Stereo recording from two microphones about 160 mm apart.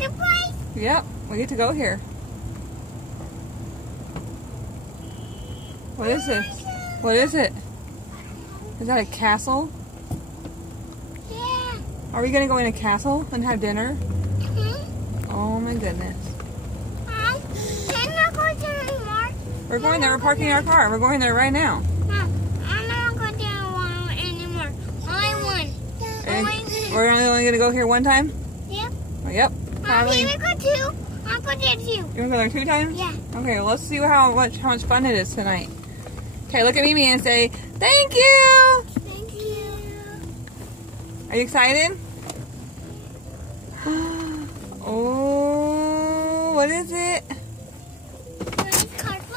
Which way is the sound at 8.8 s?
60° right (ahead or behind).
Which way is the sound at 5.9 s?
55° right (ahead or behind).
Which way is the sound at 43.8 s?
55° right (ahead or behind).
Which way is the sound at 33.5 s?
60° right (ahead or behind).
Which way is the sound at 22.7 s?
5° left (ahead or behind).